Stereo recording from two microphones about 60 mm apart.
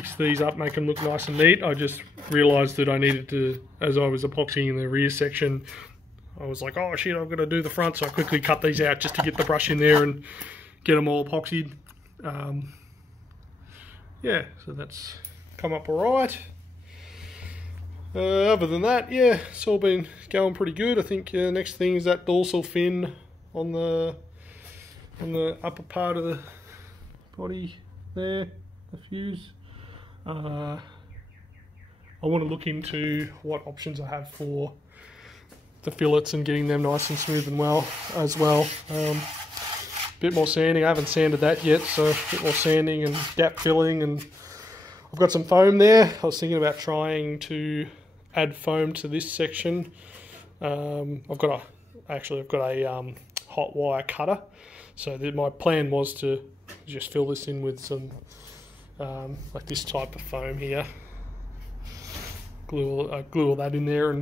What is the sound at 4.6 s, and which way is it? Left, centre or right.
Speech, right.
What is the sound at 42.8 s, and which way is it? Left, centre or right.
Speech, right.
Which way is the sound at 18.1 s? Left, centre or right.
Centre.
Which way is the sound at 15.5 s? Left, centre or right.
Right.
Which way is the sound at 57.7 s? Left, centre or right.
Right.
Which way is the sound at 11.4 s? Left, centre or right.
Right.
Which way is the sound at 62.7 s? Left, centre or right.
Right.